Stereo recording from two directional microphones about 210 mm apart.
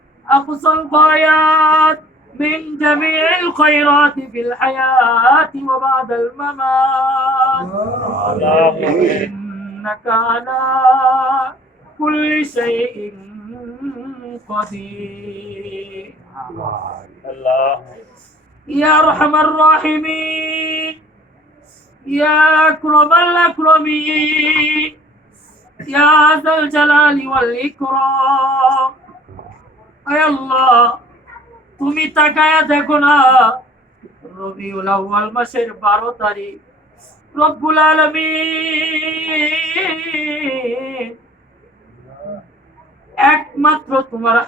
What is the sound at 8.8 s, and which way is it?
Speech, 40° right (ahead or behind).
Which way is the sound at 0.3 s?
5° left (ahead or behind).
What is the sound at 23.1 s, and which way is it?
Male singing, 5° left (ahead or behind).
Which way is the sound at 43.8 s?
5° left (ahead or behind).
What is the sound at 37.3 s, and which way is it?
Male singing, 5° left (ahead or behind).